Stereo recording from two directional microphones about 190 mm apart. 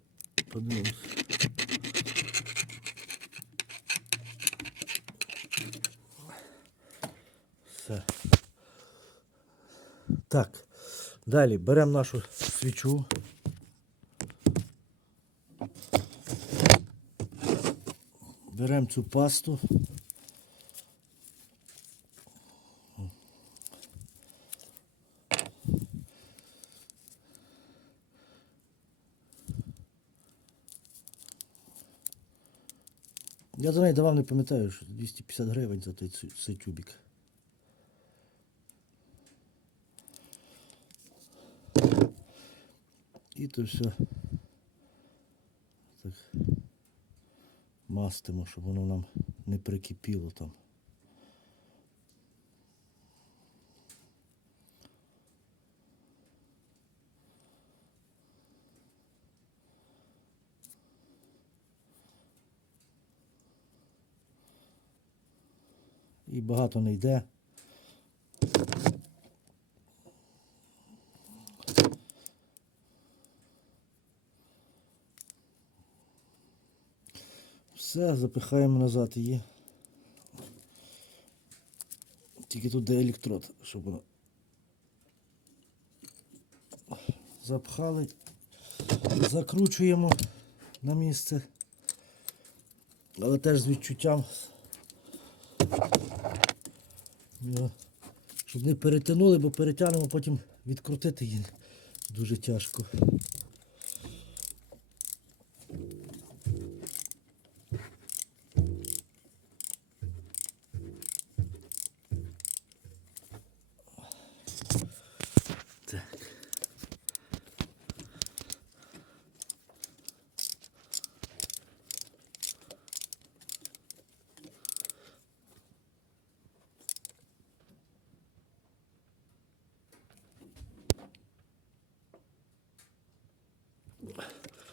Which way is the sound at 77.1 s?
50° left (ahead or behind).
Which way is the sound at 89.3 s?
35° left (ahead or behind).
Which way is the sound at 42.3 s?
50° left (ahead or behind).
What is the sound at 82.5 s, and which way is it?
Speech, 45° left (ahead or behind).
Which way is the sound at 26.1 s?
50° left (ahead or behind).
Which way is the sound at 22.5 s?
45° left (ahead or behind).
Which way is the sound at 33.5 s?
50° left (ahead or behind).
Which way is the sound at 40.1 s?
50° left (ahead or behind).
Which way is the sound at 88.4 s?
40° left (ahead or behind).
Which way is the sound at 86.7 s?
40° left (ahead or behind).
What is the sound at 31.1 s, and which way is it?
Tearing, 40° left (ahead or behind).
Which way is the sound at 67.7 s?
40° left (ahead or behind).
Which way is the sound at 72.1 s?
50° left (ahead or behind).